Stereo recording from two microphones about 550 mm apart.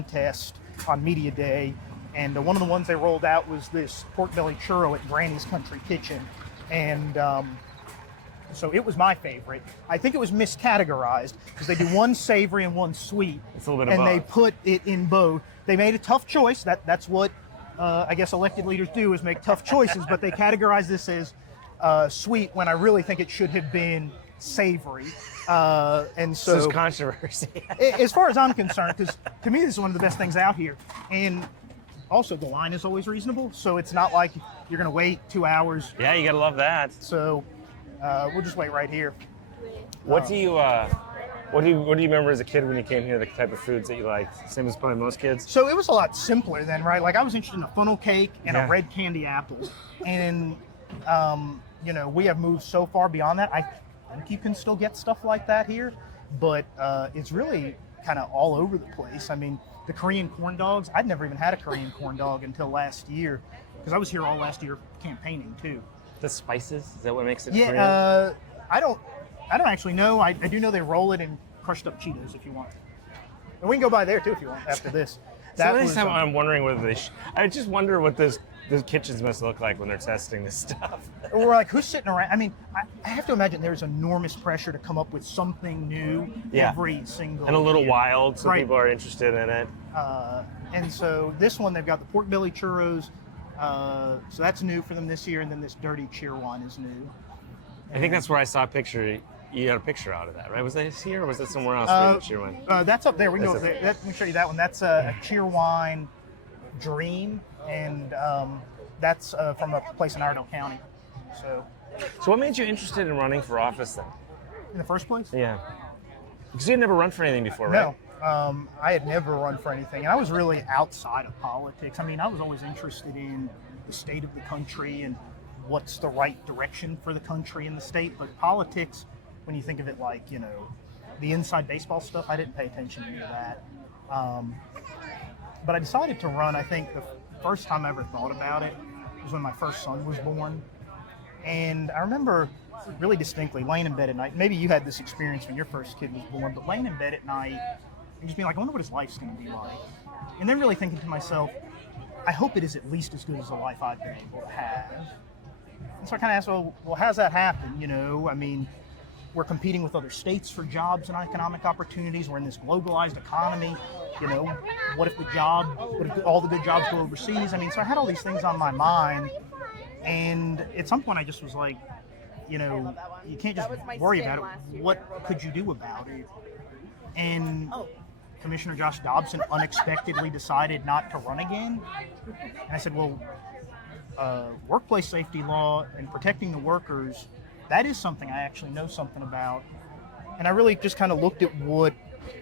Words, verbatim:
test on Media Day, and uh, one of the ones they rolled out was this pork belly churro at Granny's Country Kitchen, and um, so it was my favorite. I think it was miscategorized because they do one savory and one sweet, it's a little bit and they put it in both. They made a tough choice. That that's what uh, I guess elected leaders do, is make tough choices. But they categorize this as uh, sweet when I really think it should have been savory. Uh, and so this is controversy. As far as I'm concerned, because to me this is one of the best things out here, and also the line is always reasonable, so it's not like you're going to wait two hours. Yeah, you got to love that. So. Uh, we'll just wait right here. What um, do you, uh, what do you, what do you remember as a kid when you came here? The type of foods that you liked, same as probably most kids. So it was a lot simpler then, right? Like I was interested in a funnel cake and yeah. a red candy apple, and um, you know, we have moved so far beyond that. I think you can still get stuff like that here, but uh, it's really kind of all over the place. I mean, the Korean corn dogs. I'd never even had a Korean corn dog until last year, because I was here all last year campaigning too. The spices, is that what makes it? Yeah, Korean? Uh, I don't, I don't actually know. I, I do know they roll it in crushed up Cheetos if you want. And we can go by there too if you want after this. That so was, time um, I'm wondering whether they. Sh- I just wonder what those those kitchens must look like when they're testing this stuff. Or like who's sitting around? I mean, I, I have to imagine there's enormous pressure to come up with something new yeah. every single. And a little year. Wild, so right. people are interested in it. Uh, and so this one, they've got the pork belly churros. Uh, so that's new for them this year, and then this dirty Cheerwine is new. And I think that's where I saw a picture. You got a picture out of that, right? Was that here, or was that somewhere else? Uh, the Cheerwine? Uh, that's up there. We can go up there. Let me show you that one. That's a, a Cheerwine Dream, and um, that's uh, from a place in Iredell County. So, so what made you interested in running for office then? In the first place? Yeah, because you had never run for anything before, right? No. Um, I had never run for anything, and I was really outside of politics. I mean, I was always interested in the state of the country and what's the right direction for the country and the state. But politics, when you think of it like, you know, the inside baseball stuff, I didn't pay attention to any of that. Um, but I decided to run, I think the first time I ever thought about it was when my first son was born. And I remember really distinctly laying in bed at night. Maybe you had this experience when your first kid was born, but laying in bed at night and just being like, I wonder what his life's going to be like. And then really thinking to myself, I hope it is at least as good as the life I've been able to have. And so I kind of asked, well, well, how's that happen? You know, I mean, we're competing with other states for jobs and economic opportunities. We're in this globalized economy. You know, what if the job, what if all the good jobs go overseas? I mean, so I had all these things on my mind. And at some point I just was like, you know, you can't just worry about it. What could you do about it? And Commissioner Josh Dobson unexpectedly decided not to run again. And I said, well, uh, workplace safety law and protecting the workers, that is something I actually know something about. And I really just kind of looked at what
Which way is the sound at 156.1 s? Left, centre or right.
Left.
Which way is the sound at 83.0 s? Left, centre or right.
Left.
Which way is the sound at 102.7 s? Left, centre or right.
Left.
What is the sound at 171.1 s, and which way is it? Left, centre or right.
Speech, left.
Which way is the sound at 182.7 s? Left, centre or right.
Left.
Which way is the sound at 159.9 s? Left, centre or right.
Left.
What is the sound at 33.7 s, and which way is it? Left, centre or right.
Speech, left.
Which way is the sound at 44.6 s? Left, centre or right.
Right.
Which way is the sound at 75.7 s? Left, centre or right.
Right.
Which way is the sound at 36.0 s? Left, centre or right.
Right.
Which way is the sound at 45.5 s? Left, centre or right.
Left.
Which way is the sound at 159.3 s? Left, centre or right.
Left.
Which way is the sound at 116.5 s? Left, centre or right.
Right.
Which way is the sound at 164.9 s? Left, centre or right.
Left.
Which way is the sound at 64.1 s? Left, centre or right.
Left.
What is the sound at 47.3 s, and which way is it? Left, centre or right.
Speech, left.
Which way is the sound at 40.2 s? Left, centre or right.
Right.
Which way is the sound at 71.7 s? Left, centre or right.
Left.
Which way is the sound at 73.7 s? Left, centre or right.
Left.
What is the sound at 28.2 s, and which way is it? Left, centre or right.
Speech, left.